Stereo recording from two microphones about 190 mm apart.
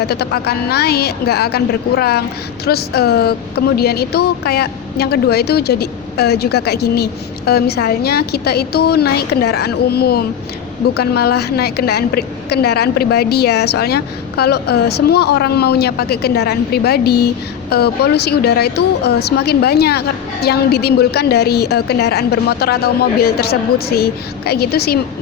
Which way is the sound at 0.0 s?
60° left (ahead or behind).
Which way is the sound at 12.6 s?
60° left (ahead or behind).